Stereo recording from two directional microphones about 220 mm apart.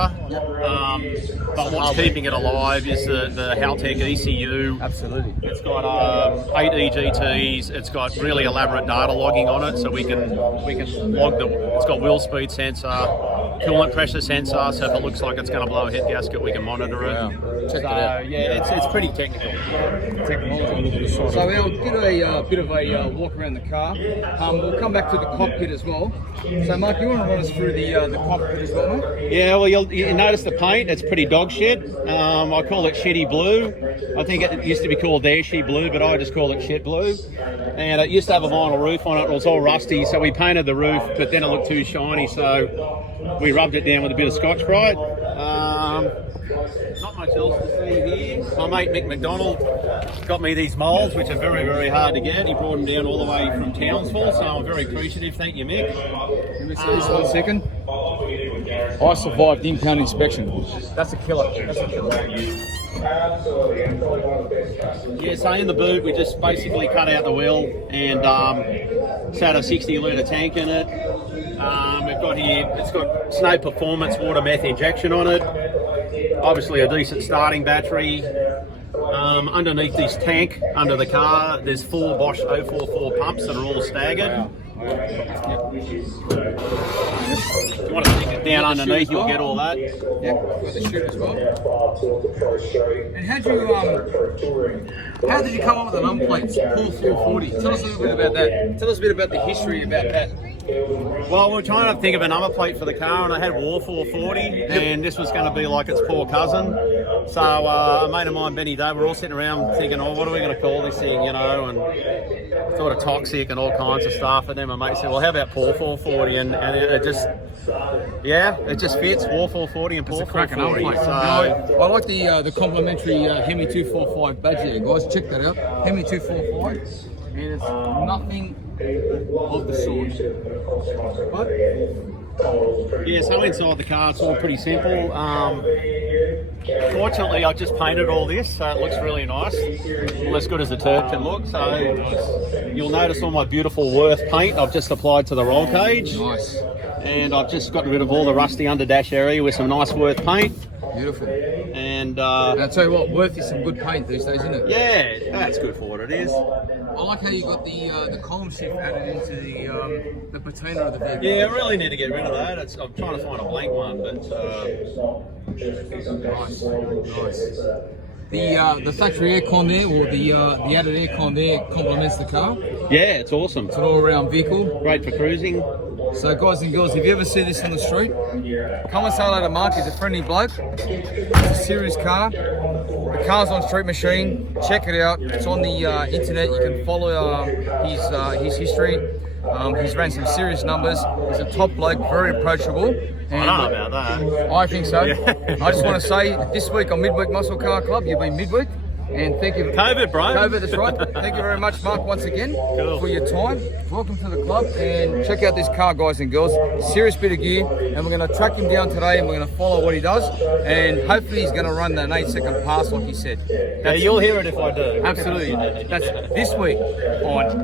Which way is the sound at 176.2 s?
30° right (ahead or behind).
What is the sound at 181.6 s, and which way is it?
Speech, 15° right (ahead or behind).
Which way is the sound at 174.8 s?
35° left (ahead or behind).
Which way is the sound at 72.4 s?
20° right (ahead or behind).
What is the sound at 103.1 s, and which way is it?
Speech, 15° left (ahead or behind).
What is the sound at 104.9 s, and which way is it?
Speech, 15° left (ahead or behind).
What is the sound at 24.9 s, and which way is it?
A man's voice, 50° left (ahead or behind).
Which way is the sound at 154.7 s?
20° left (ahead or behind).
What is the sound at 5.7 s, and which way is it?
A man's voice, 5° right (ahead or behind).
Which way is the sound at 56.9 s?
45° left (ahead or behind).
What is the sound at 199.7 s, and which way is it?
A man's voice, 10° left (ahead or behind).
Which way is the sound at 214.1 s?
10° left (ahead or behind).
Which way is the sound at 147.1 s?
25° left (ahead or behind).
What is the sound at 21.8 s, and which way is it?
A man's voice, 50° left (ahead or behind).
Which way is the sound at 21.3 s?
50° left (ahead or behind).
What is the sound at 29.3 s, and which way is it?
Speech, 35° left (ahead or behind).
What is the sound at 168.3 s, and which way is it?
A man's voice, 15° right (ahead or behind).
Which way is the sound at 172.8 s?
40° left (ahead or behind).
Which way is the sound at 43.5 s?
35° left (ahead or behind).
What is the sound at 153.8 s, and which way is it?
A man's voice, 40° left (ahead or behind).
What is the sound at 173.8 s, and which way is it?
A man's voice, 25° right (ahead or behind).